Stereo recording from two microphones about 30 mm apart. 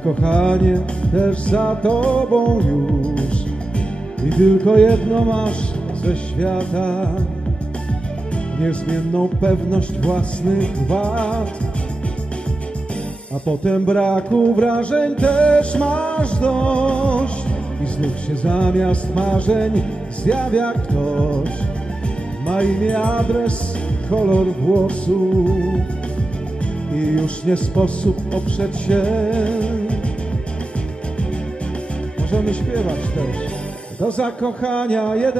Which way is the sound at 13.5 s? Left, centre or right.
Left.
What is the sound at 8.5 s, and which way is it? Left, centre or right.
Music, left.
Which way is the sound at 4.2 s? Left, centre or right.
Left.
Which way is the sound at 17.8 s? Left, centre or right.
Left.